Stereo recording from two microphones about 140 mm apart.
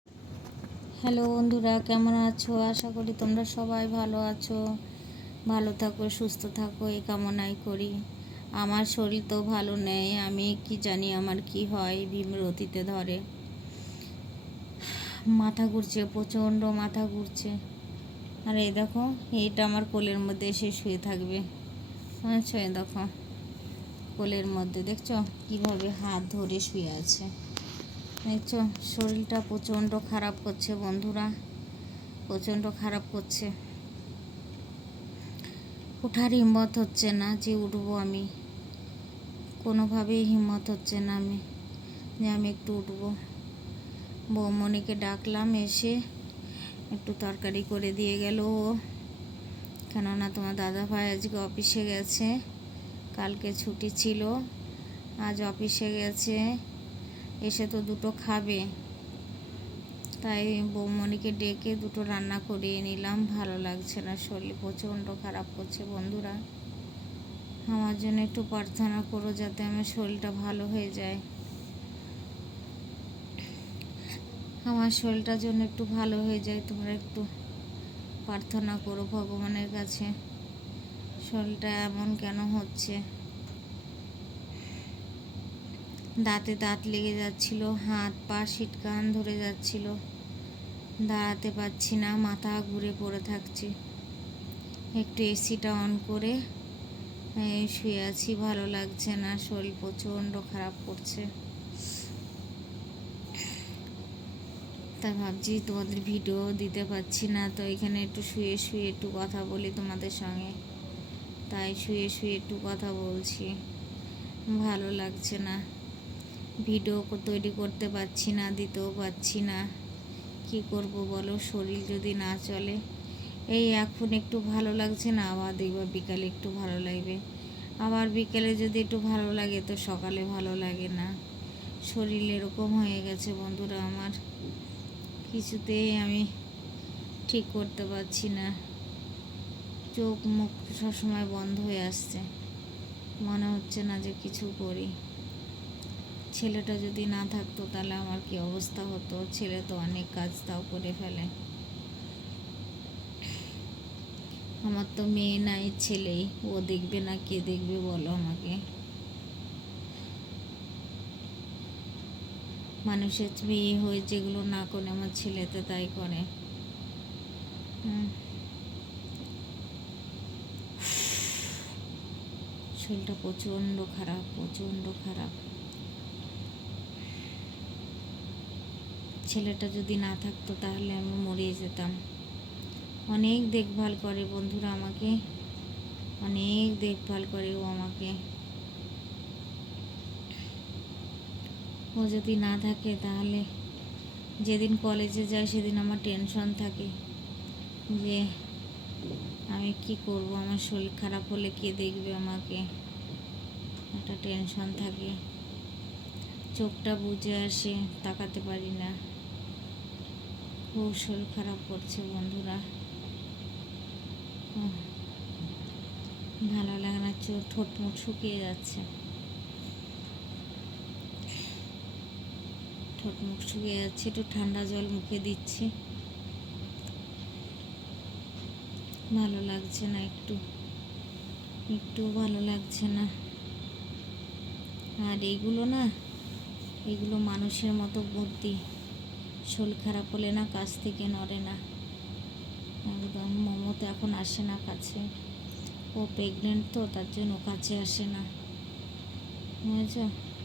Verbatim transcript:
Hello বন্ধুরা, কেমন আছো? আশা করি তোমরা সবাই ভালো আছো। ভালো থাকো, সুস্থ থাকো, এই কামনাই করি। আমার শরীর তো ভালো নেই, আমি কি জানি আমার কি হয়, বিমরতিতে ধরে, মাথা ঘুরছে, প্রচণ্ড মাথা ঘুরছে। আর এই দেখো, এইটা আমার কোলের মধ্যে এসে শুয়ে থাকবে, বুঝছো? এই দেখো কোলের মধ্যে দেখছো কিভাবে হাত ধরে শুয়ে আছে, দেখছো? শরীরটা প্রচণ্ড খারাপ করছে বন্ধুরা, প্রচণ্ড খারাপ করছে। ওঠার হিম্মত হচ্ছে না যে উঠবো, আমি কোনোভাবেই হিম্মত হচ্ছে না আমি যে আমি একটু উঠবো। বৌমনিকে ডাকলাম, এসে একটু তরকারি করে দিয়ে গেল ও, কেননা তোমার দাদা ভাই আজকে অফিসে গেছে, কালকে ছুটি ছিল, আজ অফিসে গেছে, এসে তো দুটো খাবে, তাই বৌমনিকে ডেকে দুটো রান্না করিয়ে নিলাম। ভালো লাগছে না, শরীর প্রচণ্ড খারাপ করছে বন্ধুরা। আমার জন্য একটু প্রার্থনা করো যাতে আমার শরীরটা ভালো হয়ে যায়, আমার শরীরটার জন্য একটু ভালো হয়ে যায়। তোমরা একটু প্রার্থনা করো ভগবানের কাছে, শরীরটা এমন কেন হচ্ছে। দাঁতে দাঁত লেগে যাচ্ছিল, হাত পা সিটকান ধরে যাচ্ছিল, দাঁড়াতে পারছি না, মাথা ঘুরে পড়ে থাকছে। একটু এসিটা অন করে শুয়ে আছি, ভালো লাগছে না, শরীর প্রচণ্ড খারাপ করছে। তা ভাবছি তোমাদের ভিডিও দিতে পারছি না, তো এখানে একটু শুয়ে শুয়ে একটু কথা বলি তোমাদের সঙ্গে, তাই শুয়ে শুয়ে একটু কথা বলছি, ভালো লাগছে না। ভিডিও তৈরি করতে পারছি না, দিতেও পারছি না, কি করব বলো? শরীর যদি না চলে, এই এখন একটু ভালো লাগছে না, আবার দেখবা বিকালে একটু ভালো লাগবে, আবার বিকালে যদি একটু ভালো লাগে তো সকালে ভালো লাগে না। শরীর এরকম হয়ে গেছে বন্ধুরা, আমার কিছুতেই আমি ঠিক করতে পারছি না। চোখ মুখ সবসময় বন্ধ হয়ে আসছে, মনে হচ্ছে না যে কিছু করি। ছেলেটা যদি না থাকতো তাহলে আমার কি অবস্থা হতো, ছেলে তো অনেক কাজ তাও করে ফেলে। আমার তো মেয়ে নাই, ছেলেই, ও দেখবে না কে দেখবে বলো আমাকে? মানুষের মেয়ে হয়ে যেগুলো না করে আমার ছেলেতে তাই করে। হুম শরীরটা প্রচণ্ড খারাপ, প্রচণ্ড খারাপ। ছেলেটা যদি না থাকতো তাহলে আমি মরে যেতাম। অনেক দেখভাল করে বন্ধুরা আমাকে, অনেক দেখভাল করে ও আমাকে। ও যদি না থাকে তাহলে যেদিন কলেজে যায় সেদিন আমার টেনশন থাকে যে আমি কি করব, আমার শরীর খারাপ হলে কে দেখবে আমাকে, একটা টেনশন থাকে। চোখটা বুঝে আসে, তাকাতে পারি না, খুব শরীর খারাপ করছে বন্ধুরা, ভালো লাগে না, চোখ ঠোঁট মুট শুকিয়ে যাচ্ছে, ঠোঁট মুখ শুকিয়ে যাচ্ছে। একটু ঠান্ডা জল মুখে দিচ্ছি, ভালো লাগছে না, একটু একটু ভালো লাগছে না। আর এইগুলো না, এগুলো মানুষের মতো বুদ্ধি, শরীর খারাপ হলে না কাছ থেকে নড়ে না একদম। মোমো তো এখন আসে না কাছে, ও প্রেগনেন্ট তো তার জন্য কাছে আসে না, বুঝেছ?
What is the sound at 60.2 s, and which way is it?
A woman's voice, 25° left (ahead or behind).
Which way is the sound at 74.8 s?
30° left (ahead or behind).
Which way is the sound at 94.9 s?
30° left (ahead or behind).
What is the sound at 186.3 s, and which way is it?
A woman's voice, 35° left (ahead or behind).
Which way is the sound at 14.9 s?
30° left (ahead or behind).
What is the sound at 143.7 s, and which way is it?
Speech, 30° left (ahead or behind).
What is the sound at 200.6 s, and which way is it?
A woman's voice, 30° left (ahead or behind).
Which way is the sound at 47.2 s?
20° left (ahead or behind).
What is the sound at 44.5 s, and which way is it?
A woman's voice, 20° left (ahead or behind).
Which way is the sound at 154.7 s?
30° left (ahead or behind).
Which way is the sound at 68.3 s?
15° left (ahead or behind).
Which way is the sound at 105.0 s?
25° left (ahead or behind).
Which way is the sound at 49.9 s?
15° left (ahead or behind).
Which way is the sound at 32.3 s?
20° left (ahead or behind).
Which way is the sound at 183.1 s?
35° left (ahead or behind).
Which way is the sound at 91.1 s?
30° left (ahead or behind).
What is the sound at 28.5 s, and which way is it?
A woman's voice, 25° left (ahead or behind).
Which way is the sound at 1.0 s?
35° left (ahead or behind).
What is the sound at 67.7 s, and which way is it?
A woman's voice, 20° left (ahead or behind).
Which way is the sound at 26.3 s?
45° left (ahead or behind).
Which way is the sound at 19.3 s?
50° left (ahead or behind).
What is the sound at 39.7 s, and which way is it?
A woman's voice, 20° left (ahead or behind).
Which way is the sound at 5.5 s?
25° left (ahead or behind).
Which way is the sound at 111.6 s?
25° left (ahead or behind).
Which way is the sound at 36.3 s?
25° left (ahead or behind).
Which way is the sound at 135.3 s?
30° left (ahead or behind).